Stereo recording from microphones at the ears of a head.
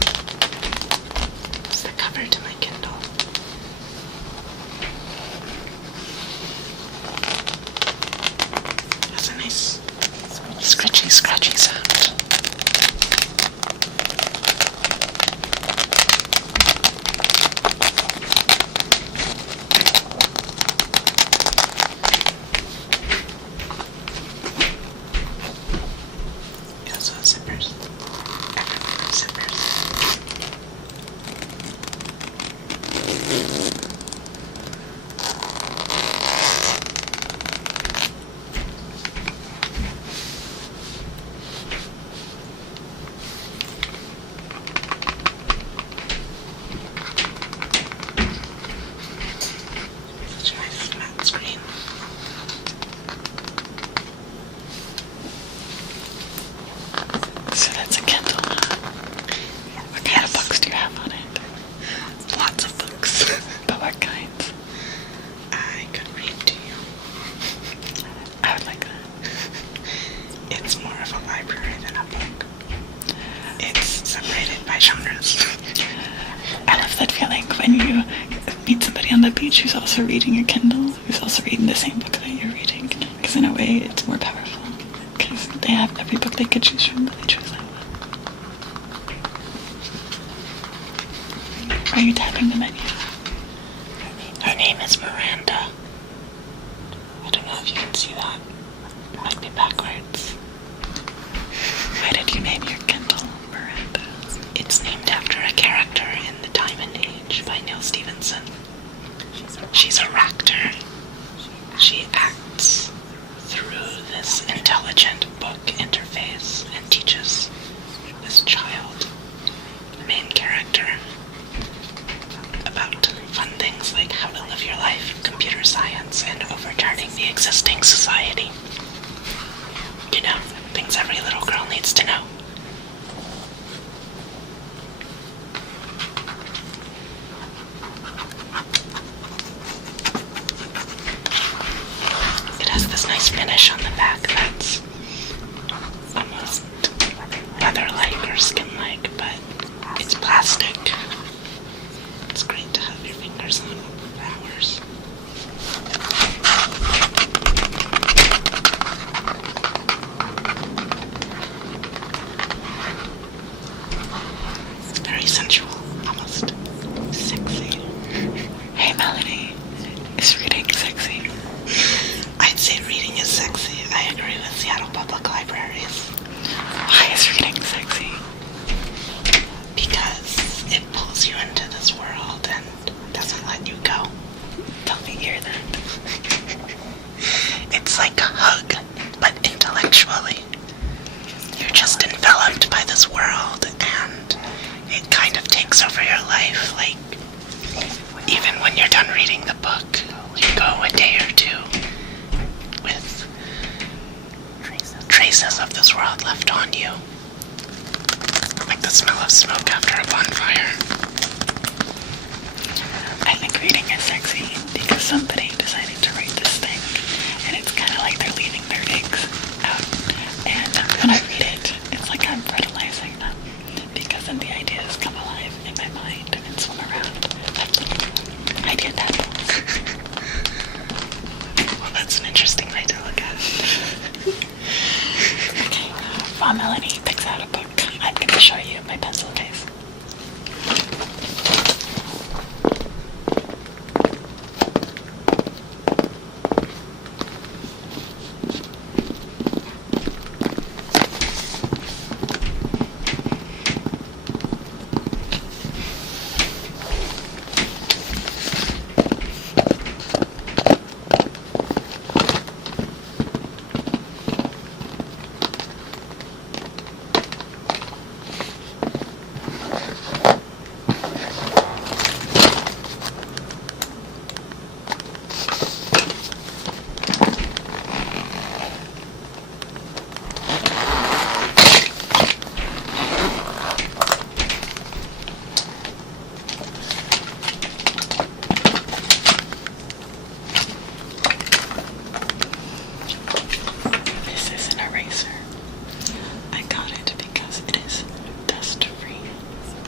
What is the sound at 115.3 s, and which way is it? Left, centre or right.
Whispering, right.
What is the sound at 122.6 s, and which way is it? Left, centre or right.
Whispering, right.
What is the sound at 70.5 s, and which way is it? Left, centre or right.
Whispering, right.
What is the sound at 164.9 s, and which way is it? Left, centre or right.
Whispering, right.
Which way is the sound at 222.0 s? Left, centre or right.
Left.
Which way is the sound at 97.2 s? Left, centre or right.
Right.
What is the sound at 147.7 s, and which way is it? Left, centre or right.
Whispering, right.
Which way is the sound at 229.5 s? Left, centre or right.
Right.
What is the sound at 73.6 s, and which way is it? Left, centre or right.
Whispering, right.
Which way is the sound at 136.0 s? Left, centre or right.
Right.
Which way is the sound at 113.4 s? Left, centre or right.
Right.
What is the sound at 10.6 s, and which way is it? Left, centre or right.
Whispering, right.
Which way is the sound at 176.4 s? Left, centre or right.
Left.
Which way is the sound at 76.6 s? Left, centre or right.
Left.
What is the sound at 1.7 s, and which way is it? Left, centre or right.
Whispering, right.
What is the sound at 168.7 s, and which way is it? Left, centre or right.
Whispering, left.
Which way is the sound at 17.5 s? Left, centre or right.
Left.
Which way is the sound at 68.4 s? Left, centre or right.
Left.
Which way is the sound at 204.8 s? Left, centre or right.
Right.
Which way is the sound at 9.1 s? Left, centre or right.
Right.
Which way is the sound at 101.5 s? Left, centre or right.
Right.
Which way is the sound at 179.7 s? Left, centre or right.
Right.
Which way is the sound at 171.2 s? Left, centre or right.
Right.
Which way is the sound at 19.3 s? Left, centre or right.
Left.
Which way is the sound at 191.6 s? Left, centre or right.
Right.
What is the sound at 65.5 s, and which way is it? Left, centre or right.
Whispering, right.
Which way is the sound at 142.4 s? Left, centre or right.
Right.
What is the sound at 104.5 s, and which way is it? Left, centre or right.
Whispering, right.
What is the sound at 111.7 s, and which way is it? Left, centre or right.
Speech, right.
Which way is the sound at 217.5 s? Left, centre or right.
Left.